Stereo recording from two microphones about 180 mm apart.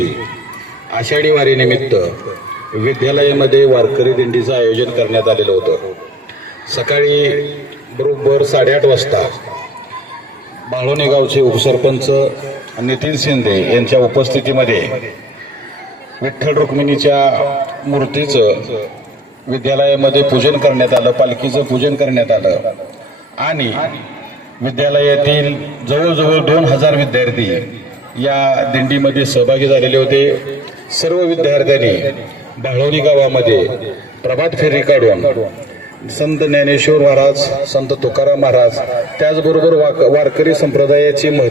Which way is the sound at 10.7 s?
25° right (ahead or behind).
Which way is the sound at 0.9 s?
50° right (ahead or behind).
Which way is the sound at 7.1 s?
45° right (ahead or behind).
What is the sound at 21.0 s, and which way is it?
A man's voice, 50° right (ahead or behind).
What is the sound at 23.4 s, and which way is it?
A man's voice, 45° right (ahead or behind).